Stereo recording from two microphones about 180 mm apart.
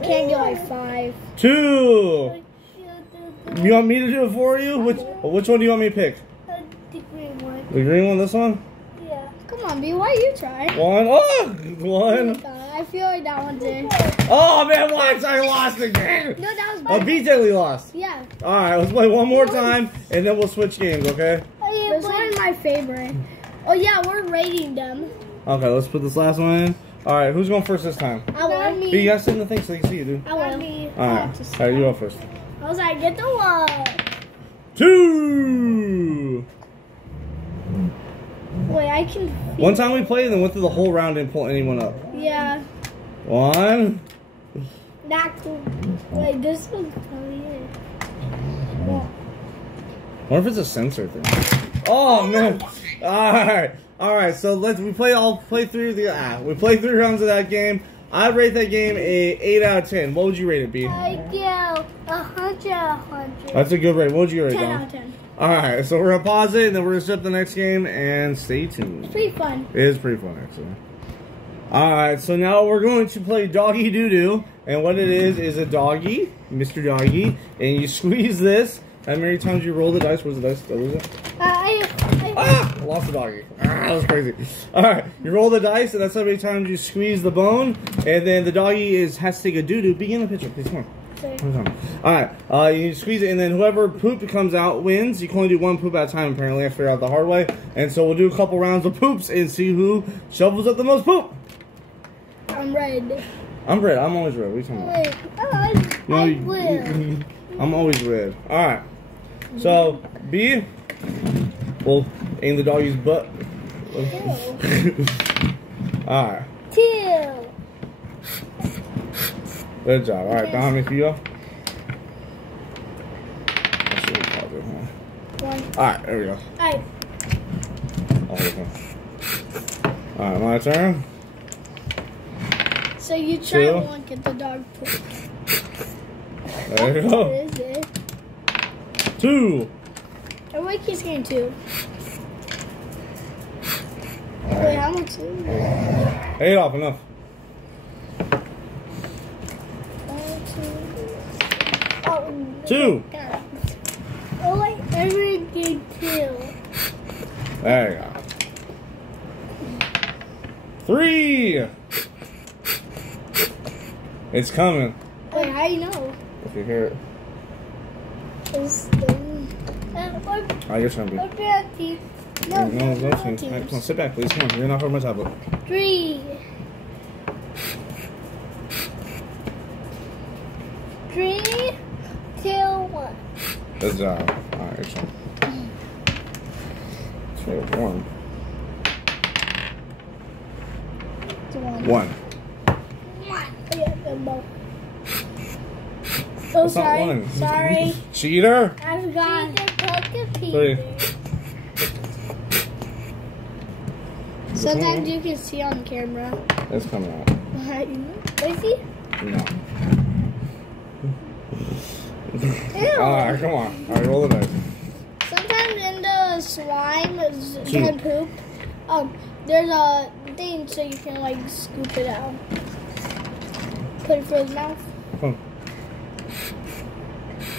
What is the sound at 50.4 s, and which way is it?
Speech, 35° right (ahead or behind).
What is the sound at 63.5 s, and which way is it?
Speech, 10° right (ahead or behind).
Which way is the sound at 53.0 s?
15° right (ahead or behind).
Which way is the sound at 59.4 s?
15° right (ahead or behind).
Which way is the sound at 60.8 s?
20° left (ahead or behind).